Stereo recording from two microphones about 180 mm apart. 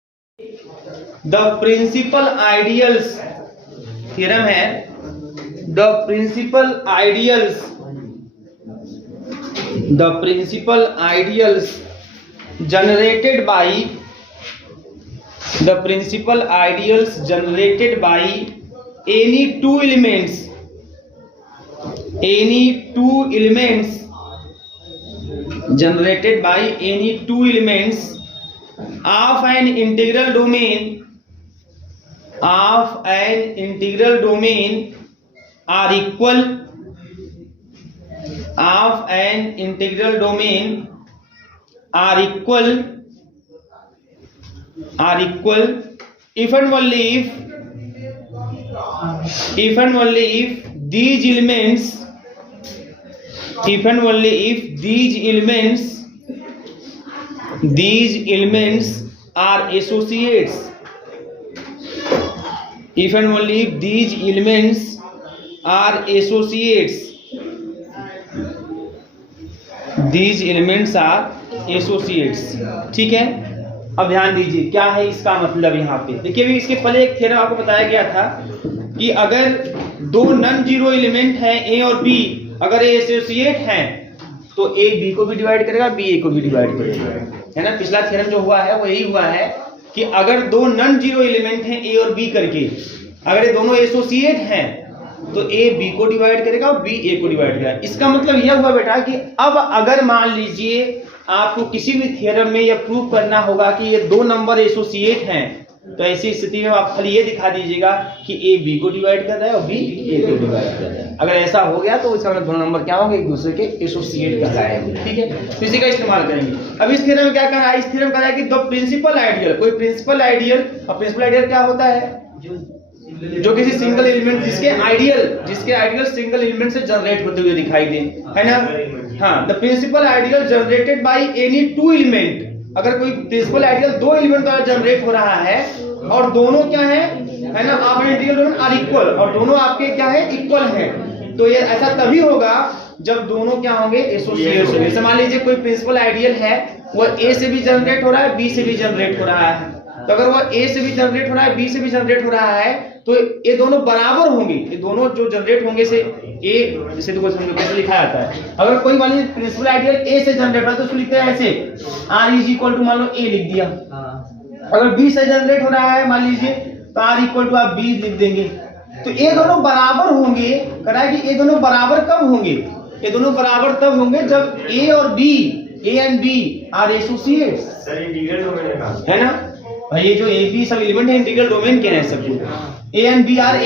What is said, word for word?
The principal ideals theorem है, the principal ideals the principal ideals generated by the principal ideals generated by any two elements any two elements generated by any two elements of an integral domain of an integral domain are equal of an integral domain are equal are equal if and only if if and only if these elements if and only if these elements these elements are associates if and only if these elements are associates these elements are associates। ठीक है, अब ध्यान दीजिए क्या है इसका मतलब। यहाँ पे देखिए, अभी इसके पहले एक थ्योरम आपको बताया गया था कि अगर दो नॉन जीरो एलिमेंट हैं ए और बी, अगर ये एसोसिएट हैं तो ए बी को भी डिवाइड करेगा, बी ए को भी डिवाइड करेगा, है ना। पिछला थ्योरम जो हुआ है वो यही हुआ है कि अगर दो नॉन जीरो एलिमेंट हैं ए और बी करके, अगर ये दोनों एसोसिएट हैं तो ए बी को डिवाइड करेगा और बी ए को डिवाइड करेगा। इसका मतलब यह हुआ बेटा कि अब अगर मान लीजिए आपको किसी भी थ्योरम में यह प्रूव करना होगा कि ये दो नंबर एसोसिएट हैं, तो ऐसी स्थिति में आप खाली ये दिखा दीजिएगा कि ए बी को डिवाइड कर रहा है और बी ए को डिवाइड कर रहा है। अगर ऐसा हो गया तो इसका मतलब दोनों नंबर क्या होंगे, एक दूसरे के एसोसिएट कहलाएंगे। ठीक है, तो इसी का इस्तेमाल करेंगे। अब इस थ्योरम में क्या कहा है, इस थ्योरम कहा है कि द प्रिंसिपल आइडियल, कोई प्रिंसिपल आइडियल, और प्रिंसिपल आइडियल क्या होता है, जो किसी सिंगल एलिमेंट जिसके आइडियल जिसके आइडियल सिंगल एलिमेंट से जनरेट होते हुए दिखाई दे, है ना। हाँ, the principal ideal generated by any two element, अगर कोई प्रिंसिपल आइडियल दो एलिमेंट द्वारा जनरेट हो रहा है और दोनों क्या है, है ना, आप इंटीग्रल डोमेन आर इक्वल, और दोनों आपके क्या है, इक्वल हैं, तो ये ऐसा तभी होगा जब दोनों क्या होंगे, एसोसिएट होंगे। जैसे मान लीजिए कोई प्रिंसिपल आइडियल है, वो ए से भी जनरेट हो रहा है, बी से भी जनरेट हो रहा है, तो अगर वो ए से भी जनरेट हो रहा है, बी से भी जनरेट हो रहा है, तो ये दोनों बराबर होंगे, ये दोनों जो जनरेट होंगे से ए, जैसे तो समझो कैसे लिखा जाता है, अगर कोई मान लीजिए प्रिंसिपल आइडियल ए से जनरेट हो रहा है तो उसको लिखते हैं ऐसे, आर इज इक्वल टू मान लो ए लिख दिया। अगर बी से जनरेट हो रहा है मान लीजिए तो आर इक्वल टू आप बी लिख देंगे। तो ये दोनों बराबर होंगे, कह रहा है कि ये दोनों बराबर कब होंगे, ये दोनों बराबर तब होंगे जब ए और B, A and B are associates, sir integral domain है ना भाई, ये जो ए बी सब एलिमेंट है इंटीग्रल डोमेन के हैं सब, ए एंड बी आर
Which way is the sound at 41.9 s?
45° left (ahead or behind).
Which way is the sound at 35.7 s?
40° left (ahead or behind).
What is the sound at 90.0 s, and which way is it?
A man's voice, 45° left (ahead or behind).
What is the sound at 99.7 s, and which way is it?
A man's voice, 20° right (ahead or behind).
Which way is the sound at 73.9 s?
5° right (ahead or behind).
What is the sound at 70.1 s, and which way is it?
A man's voice, 45° left (ahead or behind).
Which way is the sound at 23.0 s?
45° left (ahead or behind).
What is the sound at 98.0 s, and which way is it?
A man's voice, 50° left (ahead or behind).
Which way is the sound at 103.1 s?
30° right (ahead or behind).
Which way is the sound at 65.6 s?
40° left (ahead or behind).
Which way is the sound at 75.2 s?
35° right (ahead or behind).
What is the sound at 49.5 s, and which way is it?
Speech, 50° left (ahead or behind).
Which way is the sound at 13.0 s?
15° left (ahead or behind).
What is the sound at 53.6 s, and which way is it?
Speech, 45° left (ahead or behind).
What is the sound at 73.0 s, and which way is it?
A woman's voice, 40° left (ahead or behind).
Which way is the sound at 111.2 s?
35° right (ahead or behind).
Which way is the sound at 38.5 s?
50° left (ahead or behind).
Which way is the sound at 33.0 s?
45° left (ahead or behind).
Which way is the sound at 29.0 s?
50° left (ahead or behind).